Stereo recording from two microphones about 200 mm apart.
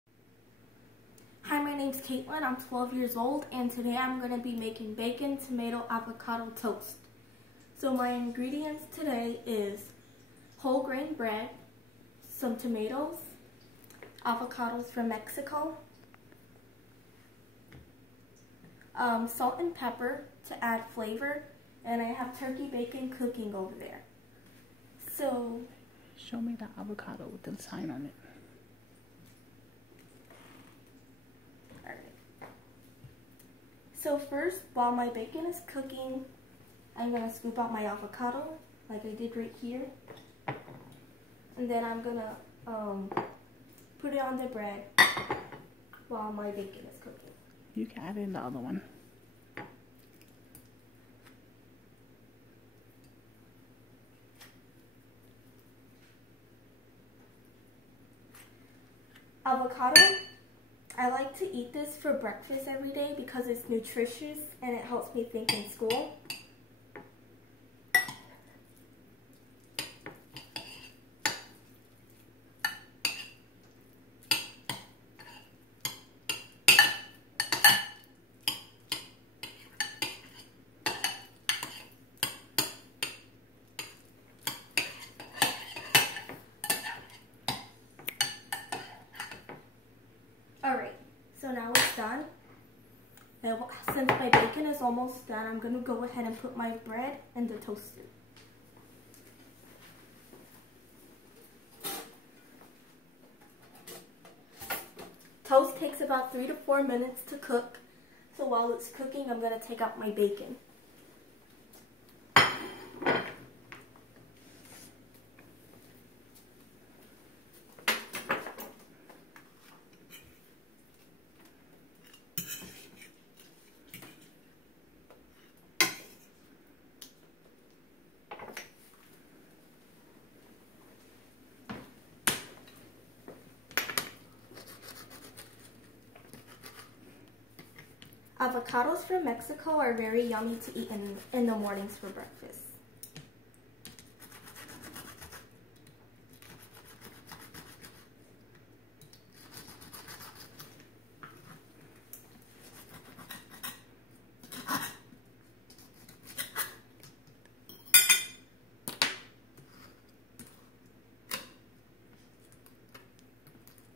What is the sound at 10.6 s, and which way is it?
A woman's voice, 10° right (ahead or behind).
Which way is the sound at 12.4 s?
15° right (ahead or behind).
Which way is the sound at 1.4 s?
10° right (ahead or behind).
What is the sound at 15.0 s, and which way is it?
A woman's voice, 15° right (ahead or behind).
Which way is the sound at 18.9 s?
15° right (ahead or behind).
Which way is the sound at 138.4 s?
15° right (ahead or behind).